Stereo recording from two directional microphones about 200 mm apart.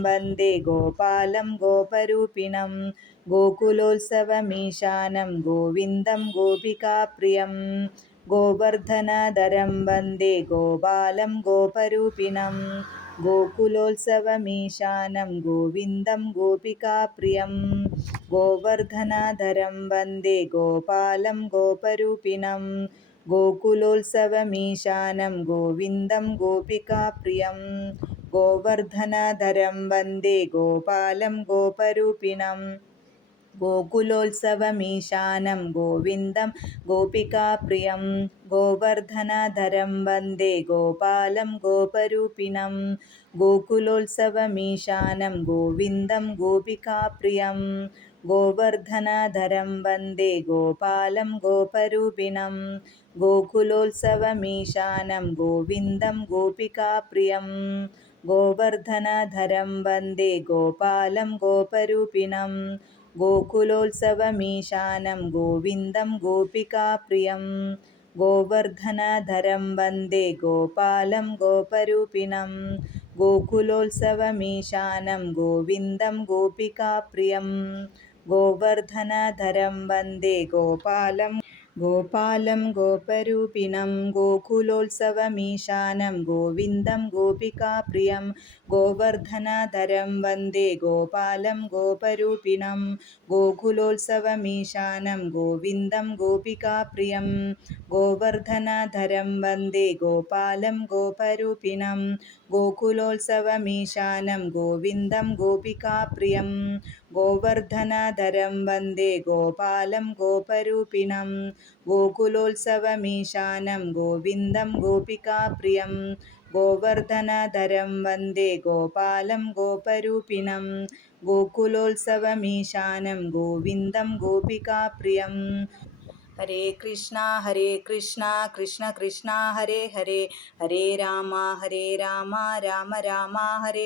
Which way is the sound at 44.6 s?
25° left (ahead or behind).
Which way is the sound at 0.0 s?
25° left (ahead or behind).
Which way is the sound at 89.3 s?
30° left (ahead or behind).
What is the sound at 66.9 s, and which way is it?
Mantra, 25° left (ahead or behind).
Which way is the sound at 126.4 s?
20° left (ahead or behind).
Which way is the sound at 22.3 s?
25° left (ahead or behind).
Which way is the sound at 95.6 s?
30° left (ahead or behind).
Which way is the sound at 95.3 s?
50° left (ahead or behind).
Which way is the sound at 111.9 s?
30° left (ahead or behind).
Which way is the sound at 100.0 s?
45° left (ahead or behind).